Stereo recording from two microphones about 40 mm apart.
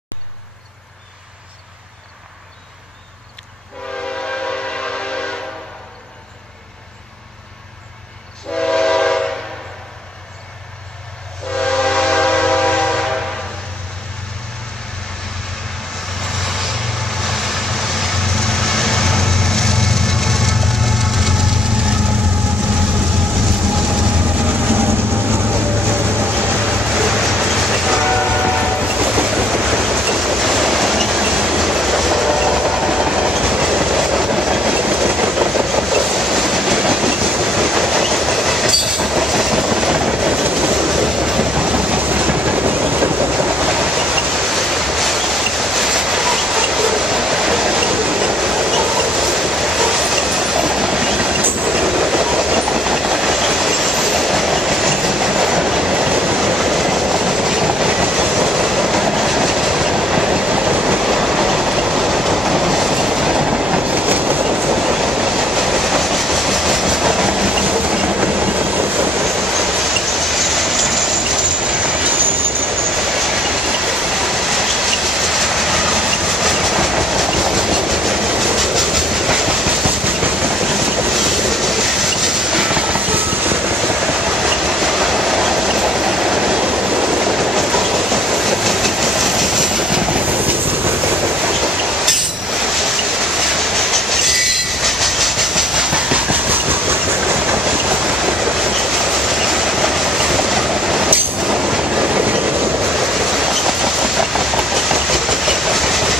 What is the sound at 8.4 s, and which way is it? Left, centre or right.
Train, left.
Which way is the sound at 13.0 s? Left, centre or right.
Centre.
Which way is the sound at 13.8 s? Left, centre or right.
Centre.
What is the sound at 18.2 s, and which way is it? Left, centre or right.
Vehicle, centre.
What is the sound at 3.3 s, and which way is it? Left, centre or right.
Train, left.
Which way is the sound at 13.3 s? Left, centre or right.
Centre.